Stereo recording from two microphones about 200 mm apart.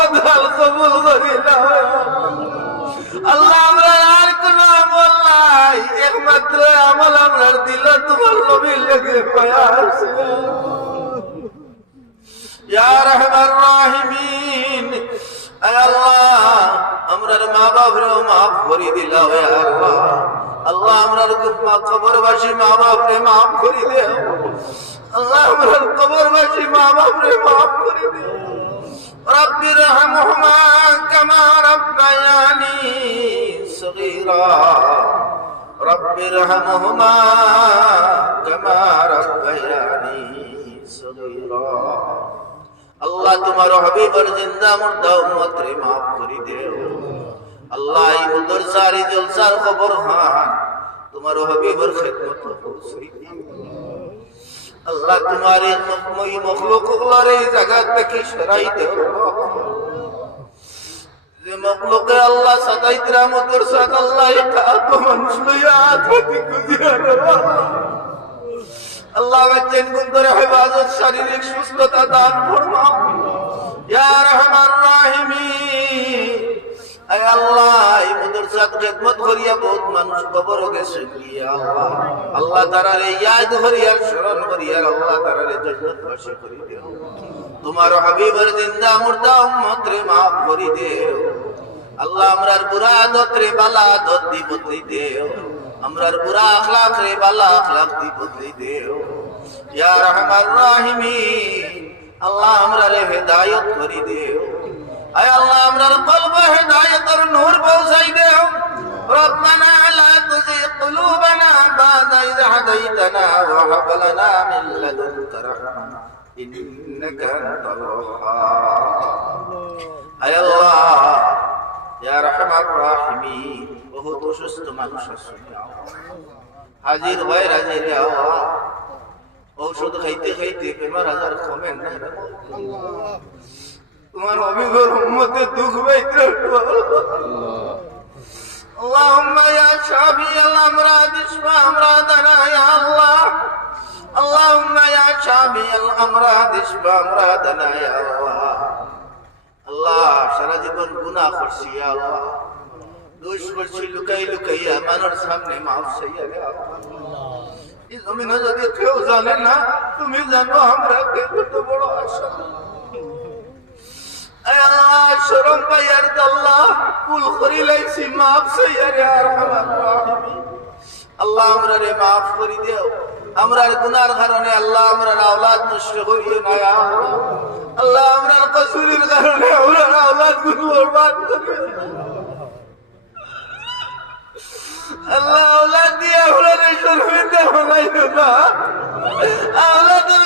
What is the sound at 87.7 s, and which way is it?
A man's voice, 30° right (ahead or behind).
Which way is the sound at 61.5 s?
30° right (ahead or behind).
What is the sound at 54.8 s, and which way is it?
Speech, 30° right (ahead or behind).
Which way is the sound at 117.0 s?
30° right (ahead or behind).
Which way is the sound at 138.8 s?
30° right (ahead or behind).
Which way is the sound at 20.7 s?
30° right (ahead or behind).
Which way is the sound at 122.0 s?
30° right (ahead or behind).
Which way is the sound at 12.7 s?
30° right (ahead or behind).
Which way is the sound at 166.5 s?
30° right (ahead or behind).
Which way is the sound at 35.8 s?
30° right (ahead or behind).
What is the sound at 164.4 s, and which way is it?
A man's voice, 30° right (ahead or behind).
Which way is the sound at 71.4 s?
30° right (ahead or behind).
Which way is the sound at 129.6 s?
30° right (ahead or behind).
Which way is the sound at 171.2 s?
30° right (ahead or behind).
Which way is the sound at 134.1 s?
30° right (ahead or behind).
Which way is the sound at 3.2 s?
30° right (ahead or behind).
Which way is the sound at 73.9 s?
30° right (ahead or behind).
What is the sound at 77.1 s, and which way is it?
A man's voice, 30° right (ahead or behind).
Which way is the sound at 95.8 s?
30° right (ahead or behind).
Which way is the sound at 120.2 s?
30° right (ahead or behind).